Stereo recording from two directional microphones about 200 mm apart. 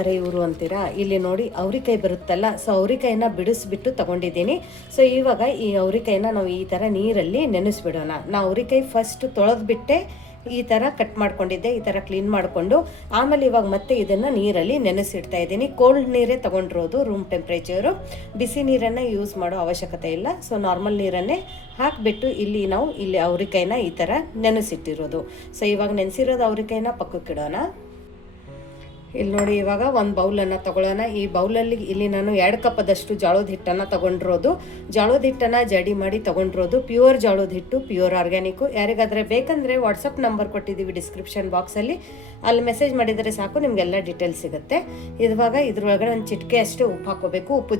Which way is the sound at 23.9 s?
30° left (ahead or behind).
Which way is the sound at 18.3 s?
35° left (ahead or behind).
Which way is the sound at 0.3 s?
25° left (ahead or behind).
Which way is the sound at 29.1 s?
35° left (ahead or behind).